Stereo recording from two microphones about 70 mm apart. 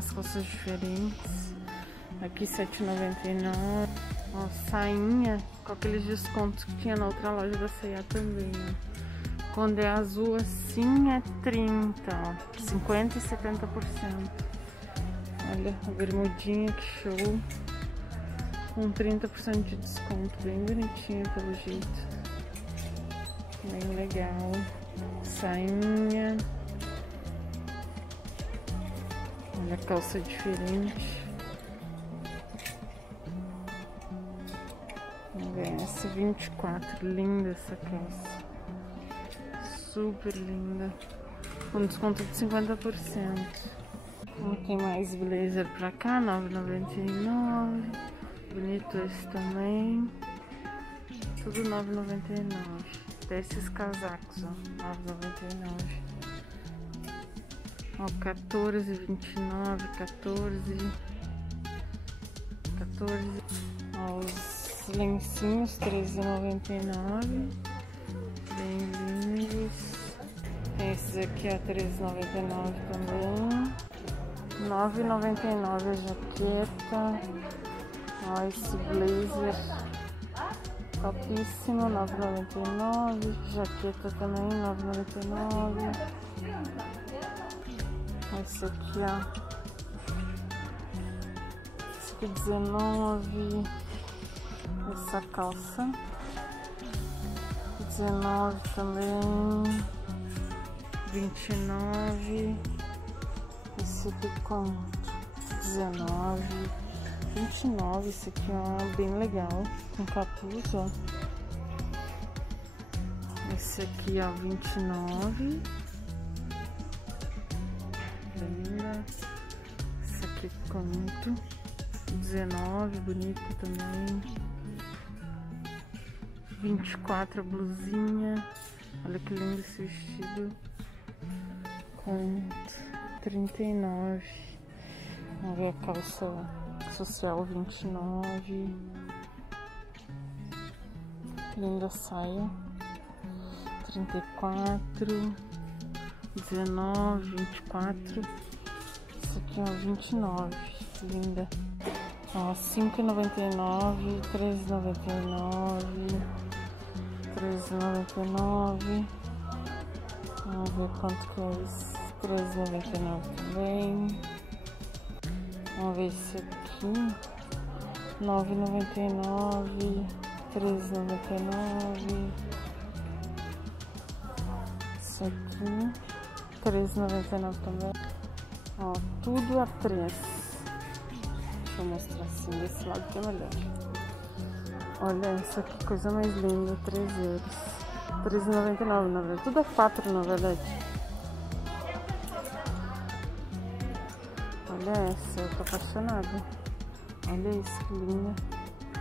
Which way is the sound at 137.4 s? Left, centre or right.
Centre.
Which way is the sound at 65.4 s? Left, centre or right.
Centre.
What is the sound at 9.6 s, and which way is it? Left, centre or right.
Speech, right.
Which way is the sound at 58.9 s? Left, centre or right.
Right.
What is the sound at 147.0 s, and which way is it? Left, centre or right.
Speech, right.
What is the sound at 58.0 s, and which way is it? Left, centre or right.
Speech, right.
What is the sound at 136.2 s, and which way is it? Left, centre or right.
Speech, right.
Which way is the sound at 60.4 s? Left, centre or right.
Centre.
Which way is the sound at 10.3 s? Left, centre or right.
Centre.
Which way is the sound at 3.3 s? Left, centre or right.
Centre.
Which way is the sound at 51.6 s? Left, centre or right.
Centre.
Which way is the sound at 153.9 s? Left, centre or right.
Centre.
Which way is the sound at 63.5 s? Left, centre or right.
Centre.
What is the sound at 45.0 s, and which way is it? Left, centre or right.
Speech, right.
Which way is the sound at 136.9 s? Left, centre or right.
Right.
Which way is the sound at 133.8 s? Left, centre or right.
Right.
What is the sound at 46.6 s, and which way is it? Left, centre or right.
Speech, right.